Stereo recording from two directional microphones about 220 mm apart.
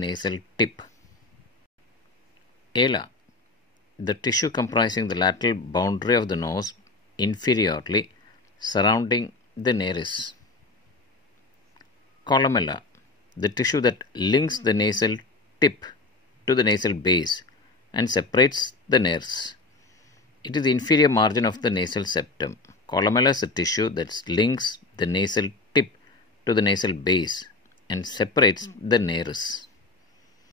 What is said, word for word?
nasal tip. Ala, the tissue comprising the lateral boundary of the nose inferiorly surrounding the nares. Columella, the tissue that links the nasal tip to the nasal base and separates the nares. It is the inferior margin of the nasal septum. Columella is a tissue that links the nasal tip to the nasal base and separates the nares.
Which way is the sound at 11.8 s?
20° left (ahead or behind).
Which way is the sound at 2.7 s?
20° left (ahead or behind).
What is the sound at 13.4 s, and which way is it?
Speech, 15° left (ahead or behind).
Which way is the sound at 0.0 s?
20° left (ahead or behind).